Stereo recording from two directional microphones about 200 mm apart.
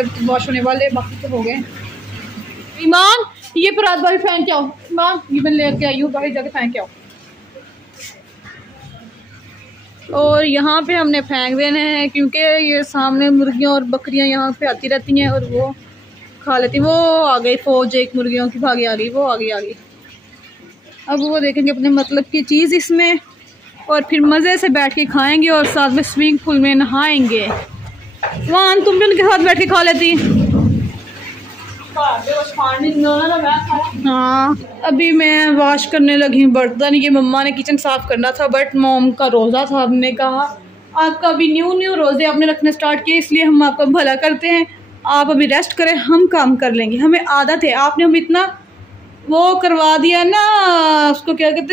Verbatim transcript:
Wash होने वाले, बाकी तो हो गए। ईमान ये परात वाली फेंक के आओ, ईमान ये मैं लेके आई हूँ, बाहर जाके फेंक के आओ। और यहाँ पे हमने फेंक देने हैं क्योंकि ये सामने मुर्गियाँ और बकरियाँ यहाँ पे आती रहती हैं और वो खा लेती। वो आ गई फौज, एक मुर्गियों की भागी आ गई, वो आगे आ गई। अब वो देखेंगे अपने मतलब की चीज़ इसमें और फिर मज़े से बैठ के खाएंगे और साथ में स्विमिंग पूल में नहाएंगे। वहाँ तुम भी उनके साथ बैठ के खा लेती। हाँ अभी मैं वॉश करने लगी हूँ बर्तन। ये मम्मा ने किचन साफ़ करना था बट मॉम का रोज़ा था। हमने कहा आपका अभी न्यू न्यू रोज़े आपने रखने स्टार्ट किए इसलिए हम आपका भला करते हैं, आप अभी रेस्ट करें, हम काम कर लेंगे। हमें आदत है, आपने हम इतना वो करवा दिया ना, उसको क्या कहते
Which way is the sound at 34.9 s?
10° left (ahead or behind).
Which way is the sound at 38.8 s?
10° left (ahead or behind).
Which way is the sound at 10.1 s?
5° left (ahead or behind).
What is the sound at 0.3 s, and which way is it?
A woman's voice, 5° right (ahead or behind).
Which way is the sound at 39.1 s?
25° left (ahead or behind).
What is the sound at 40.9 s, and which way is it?
A man's voice, centre (ahead or behind).